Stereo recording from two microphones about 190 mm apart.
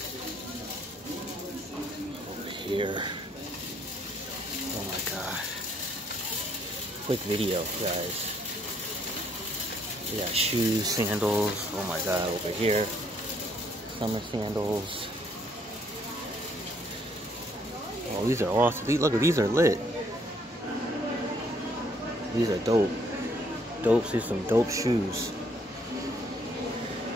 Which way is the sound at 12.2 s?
30° right (ahead or behind).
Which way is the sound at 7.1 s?
30° right (ahead or behind).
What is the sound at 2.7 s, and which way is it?
Speech, 25° right (ahead or behind).